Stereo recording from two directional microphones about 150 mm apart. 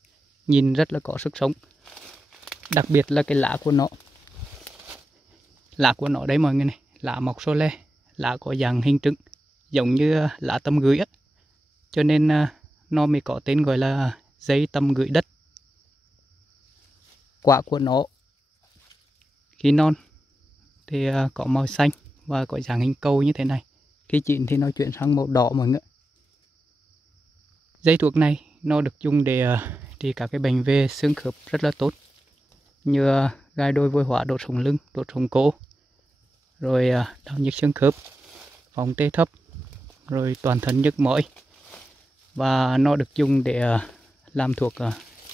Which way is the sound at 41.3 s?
5° left (ahead or behind).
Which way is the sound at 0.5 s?
5° right (ahead or behind).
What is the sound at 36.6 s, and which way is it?
Speech, centre (ahead or behind).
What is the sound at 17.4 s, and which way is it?
Speech, 20° left (ahead or behind).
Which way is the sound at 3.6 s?
25° left (ahead or behind).